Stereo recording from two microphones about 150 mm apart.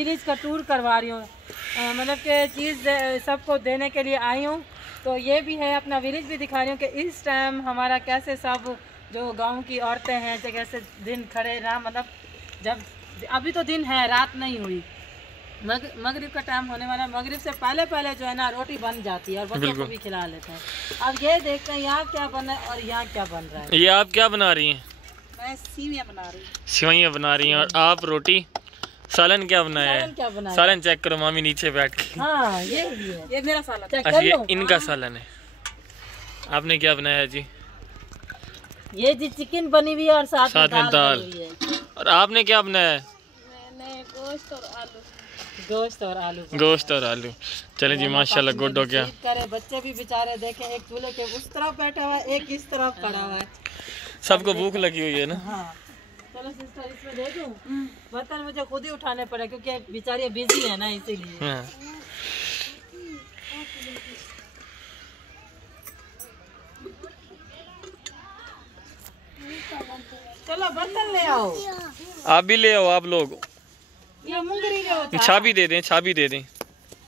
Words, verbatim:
Series का tour करवा रही हूँ, मतलब कि चीज़ सबको देने के लिए आई हूँ। तो ये भी है, अपना विलेज भी दिखा रही हूँ कि इस टाइम हमारा कैसे सब जो गांव की औरतें हैं कैसे दिन खड़े रहा, मतलब जब अभी तो दिन है, रात नहीं हुई, मग, मगरिब का टाइम होने वाला, मगरिब से पहले पहले जो है ना रोटी बन जाती है और बच्चों को भी खिला लेते हैं। अब ये देखते हैं यहाँ क्या बना है और यहाँ क्या बन रहा है। ये आप क्या बना रही हैं? मैं सेवइयां बना रही हूँ। सेवइयां बना रही हैं और आप रोटी, सालन क्या बनाया है? क्या बनाया? सालन चेक करो मामी नीचे बैठ के। हाँ ये भी है, ये मेरा सालन। अच्छा ये इनका सालन है। आपने क्या बनाया जी? ये जी चिकन बनी हुई है और साथ में दाल, दाल। और आपने क्या बनाया है? मैंने गोश्त और आलू। गोश्त और आलू गोश्त और आलू चले जी माशाल्लाह, गुड हो गया। करे बच्चे भी बेचारे देखें, एक चूल्हे के उस तरफ बैठा हुआ है, एक इस तरफ पड़ा हुआ है, सबको भूख लगी हुई है ना। हाँ चलो सिस्टर इसमें दे दूं, बर्तन मुझे खुद ही उठाने पड़े क्योंकि बेचारी बिजी है ना, इसीलिए। हाँ। चलो बर्तन ले आओ, आप भी ले आओ, आप लोग ये मुंगरी ले आओ, चाबी दे दें, चाबी दे दें।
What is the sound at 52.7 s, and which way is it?
A woman's voice, 50° right (ahead or behind).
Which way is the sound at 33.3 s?
20° left (ahead or behind).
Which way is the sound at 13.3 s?
5° left (ahead or behind).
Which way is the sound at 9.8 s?
15° left (ahead or behind).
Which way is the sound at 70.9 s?
20° right (ahead or behind).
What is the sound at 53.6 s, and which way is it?
A man's voice, centre (ahead or behind).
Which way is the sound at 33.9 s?
5° left (ahead or behind).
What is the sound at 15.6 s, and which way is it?
Speech, centre (ahead or behind).